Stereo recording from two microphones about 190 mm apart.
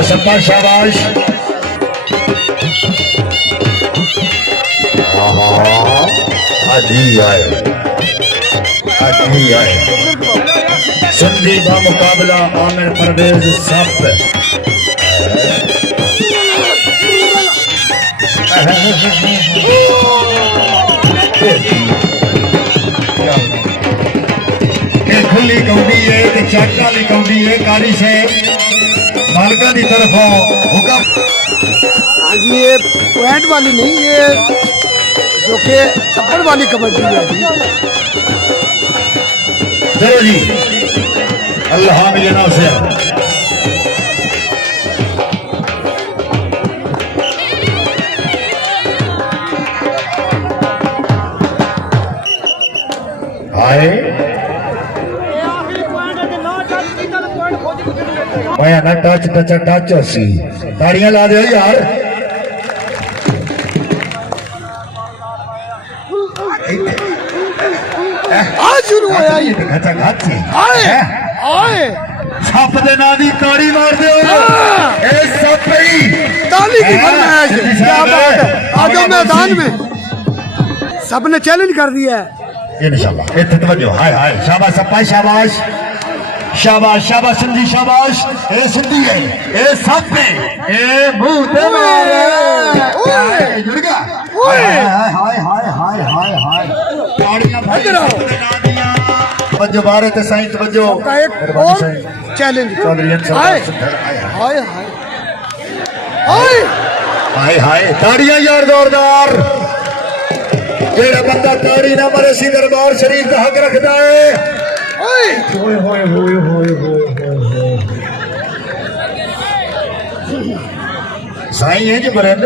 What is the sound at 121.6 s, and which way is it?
A man's voice, 70° left (ahead or behind).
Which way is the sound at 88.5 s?
20° right (ahead or behind).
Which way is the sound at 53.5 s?
55° left (ahead or behind).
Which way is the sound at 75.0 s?
60° left (ahead or behind).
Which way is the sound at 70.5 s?
5° left (ahead or behind).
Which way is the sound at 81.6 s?
10° left (ahead or behind).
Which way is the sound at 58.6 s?
55° left (ahead or behind).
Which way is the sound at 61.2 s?
55° left (ahead or behind).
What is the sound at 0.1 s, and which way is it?
Speech, 60° left (ahead or behind).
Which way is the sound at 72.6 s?
40° left (ahead or behind).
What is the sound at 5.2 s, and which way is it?
Music, 25° left (ahead or behind).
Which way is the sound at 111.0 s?
55° left (ahead or behind).